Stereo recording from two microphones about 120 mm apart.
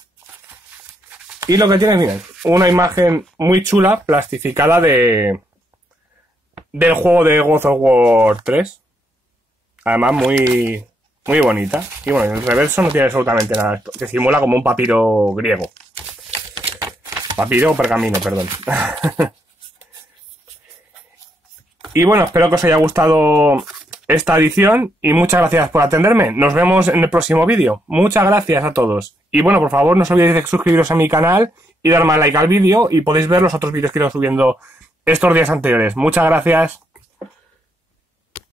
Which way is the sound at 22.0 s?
25° right (ahead or behind).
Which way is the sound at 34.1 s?
15° right (ahead or behind).